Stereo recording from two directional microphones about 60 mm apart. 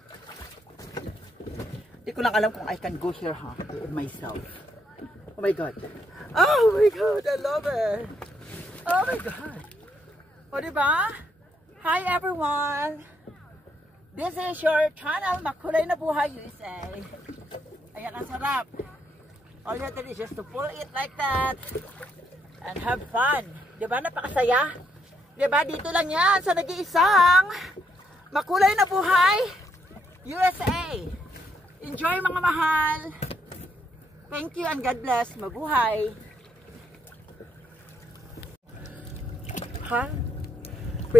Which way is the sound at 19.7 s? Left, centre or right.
Right.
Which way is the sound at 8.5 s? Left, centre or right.
Left.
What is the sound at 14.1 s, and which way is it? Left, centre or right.
Speech, right.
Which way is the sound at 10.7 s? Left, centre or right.
Right.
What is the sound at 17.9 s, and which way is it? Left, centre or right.
Boat, right.